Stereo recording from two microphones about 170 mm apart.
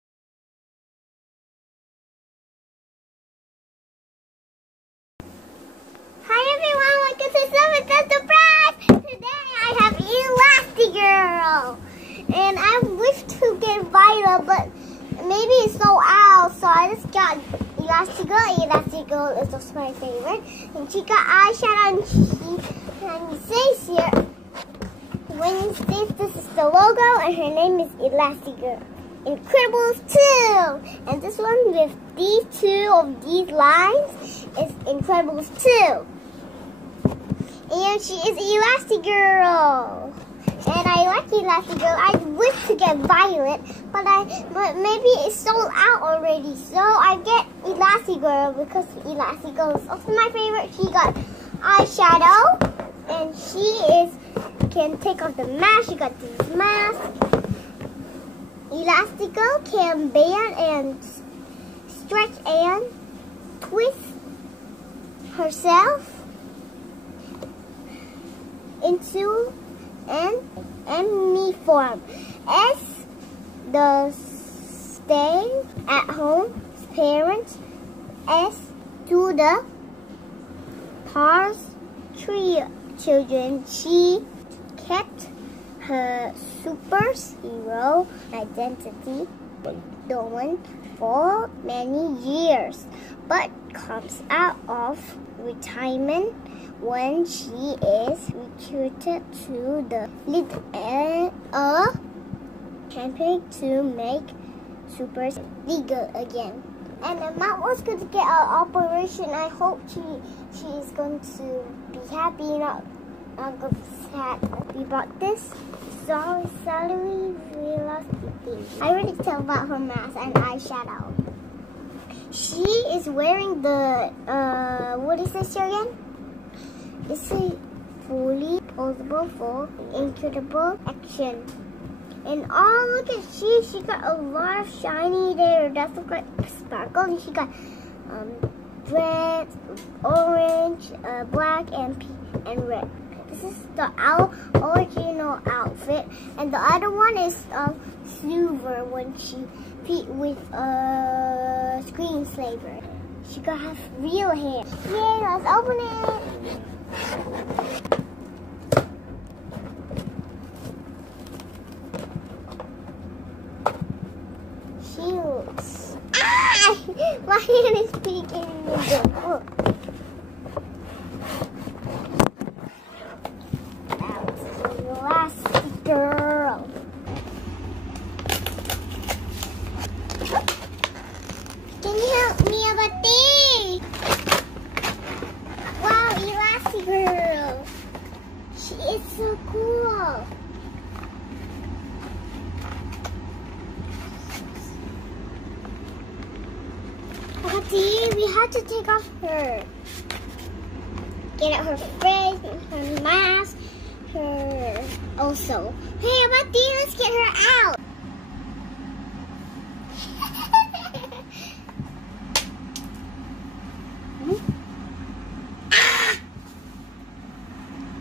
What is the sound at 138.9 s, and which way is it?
A child's voice, 10° left (ahead or behind).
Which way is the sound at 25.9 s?
10° right (ahead or behind).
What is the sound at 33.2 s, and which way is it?
A child's voice, 15° right (ahead or behind).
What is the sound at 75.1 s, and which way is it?
A child's voice, 5° left (ahead or behind).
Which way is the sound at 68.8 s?
10° left (ahead or behind).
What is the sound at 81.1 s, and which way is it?
A child's voice, 10° left (ahead or behind).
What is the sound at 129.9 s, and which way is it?
A child's voice, 15° left (ahead or behind).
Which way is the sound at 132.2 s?
15° left (ahead or behind).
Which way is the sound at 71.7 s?
10° left (ahead or behind).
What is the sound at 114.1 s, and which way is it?
Speech, 5° right (ahead or behind).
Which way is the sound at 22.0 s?
5° right (ahead or behind).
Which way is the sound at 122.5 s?
10° left (ahead or behind).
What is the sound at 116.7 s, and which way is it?
Speech, 5° right (ahead or behind).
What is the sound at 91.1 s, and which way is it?
A child's voice, centre (ahead or behind).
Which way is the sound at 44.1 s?
5° right (ahead or behind).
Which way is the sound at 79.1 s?
10° left (ahead or behind).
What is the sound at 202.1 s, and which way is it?
A child's voice, 35° left (ahead or behind).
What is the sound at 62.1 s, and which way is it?
A child's voice, 5° left (ahead or behind).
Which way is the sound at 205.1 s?
35° left (ahead or behind).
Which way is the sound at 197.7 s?
35° left (ahead or behind).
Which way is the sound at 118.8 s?
15° left (ahead or behind).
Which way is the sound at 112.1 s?
10° right (ahead or behind).